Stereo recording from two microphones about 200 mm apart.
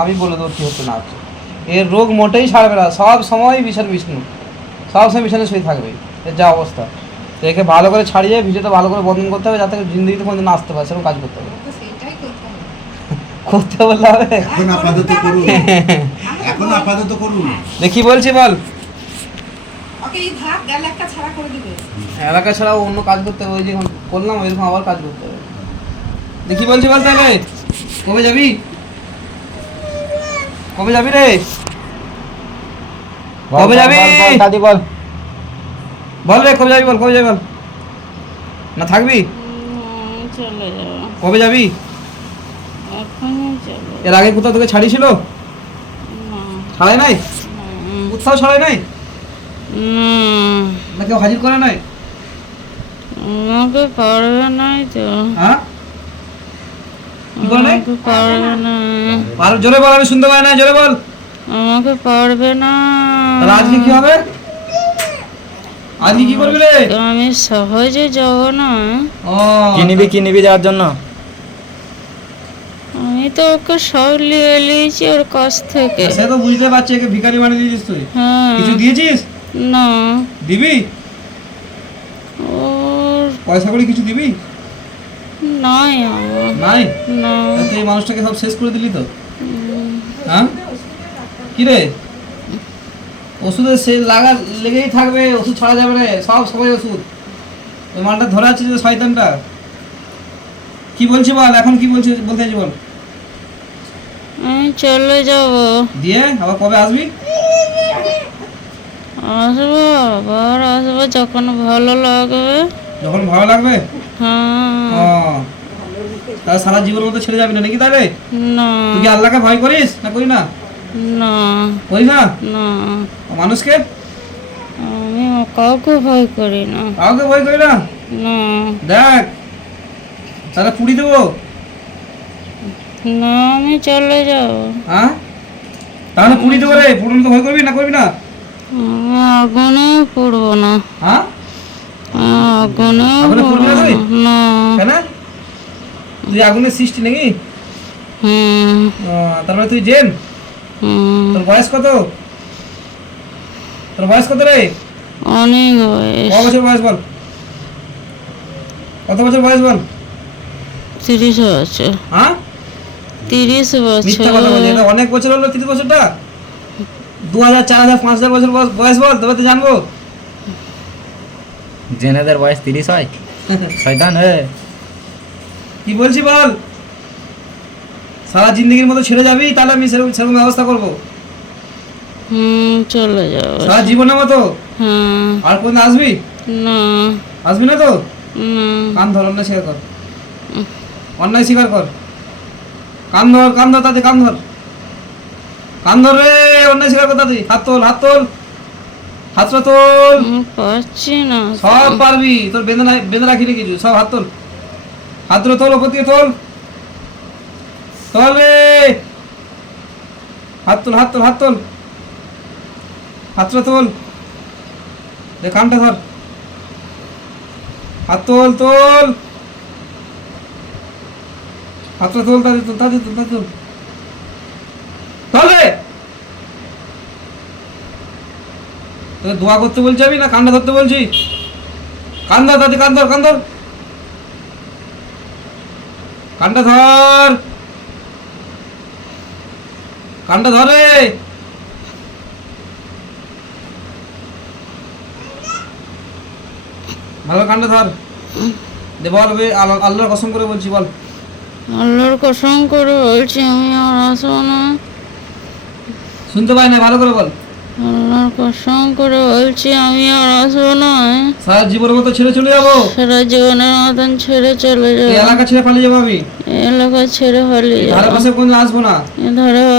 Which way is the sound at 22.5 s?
15° right (ahead or behind).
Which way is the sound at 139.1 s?
50° left (ahead or behind).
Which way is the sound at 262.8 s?
60° left (ahead or behind).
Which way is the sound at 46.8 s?
20° left (ahead or behind).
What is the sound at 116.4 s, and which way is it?
A man's voice, 30° right (ahead or behind).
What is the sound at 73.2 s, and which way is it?
Speech, 55° left (ahead or behind).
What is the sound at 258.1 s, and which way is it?
Speech, 60° left (ahead or behind).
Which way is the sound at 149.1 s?
35° right (ahead or behind).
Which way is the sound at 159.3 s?
40° right (ahead or behind).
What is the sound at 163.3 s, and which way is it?
Speech, 60° left (ahead or behind).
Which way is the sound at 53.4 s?
60° left (ahead or behind).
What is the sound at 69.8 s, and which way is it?
A man's voice, 30° right (ahead or behind).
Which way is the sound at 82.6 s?
60° left (ahead or behind).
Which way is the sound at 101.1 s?
25° right (ahead or behind).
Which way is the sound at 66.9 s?
60° left (ahead or behind).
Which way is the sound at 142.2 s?
55° left (ahead or behind).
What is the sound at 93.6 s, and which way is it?
A man's voice, 30° right (ahead or behind).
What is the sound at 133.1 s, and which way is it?
Speech, 45° left (ahead or behind).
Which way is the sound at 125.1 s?
50° left (ahead or behind).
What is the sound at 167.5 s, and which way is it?
A man's voice, 30° right (ahead or behind).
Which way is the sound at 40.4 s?
15° left (ahead or behind).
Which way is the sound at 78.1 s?
55° left (ahead or behind).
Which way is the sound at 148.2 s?
55° left (ahead or behind).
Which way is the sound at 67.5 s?
60° left (ahead or behind).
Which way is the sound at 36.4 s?
15° left (ahead or behind).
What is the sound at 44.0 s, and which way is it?
A man's voice, 20° left (ahead or behind).